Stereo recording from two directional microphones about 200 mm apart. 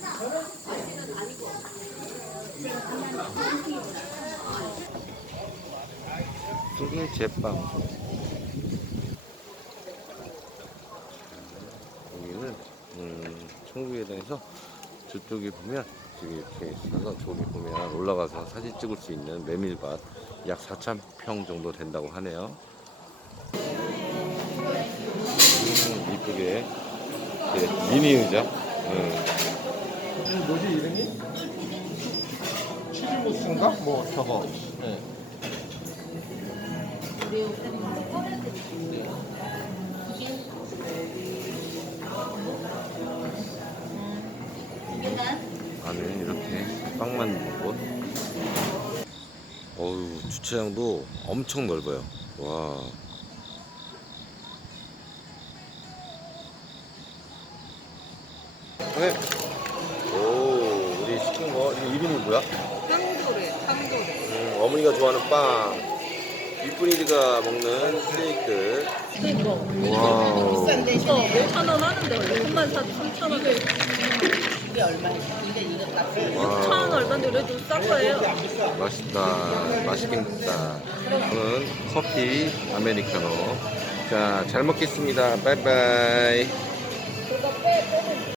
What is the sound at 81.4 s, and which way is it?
Speech, centre (ahead or behind).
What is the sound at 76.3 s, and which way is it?
Speech, centre (ahead or behind).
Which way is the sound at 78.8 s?
5° left (ahead or behind).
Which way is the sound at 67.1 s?
Centre (ahead or behind).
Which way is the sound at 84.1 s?
5° left (ahead or behind).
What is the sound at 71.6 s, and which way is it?
Speech, centre (ahead or behind).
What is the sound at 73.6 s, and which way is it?
Sewing machine, 5° left (ahead or behind).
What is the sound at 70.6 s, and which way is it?
Speech, 45° right (ahead or behind).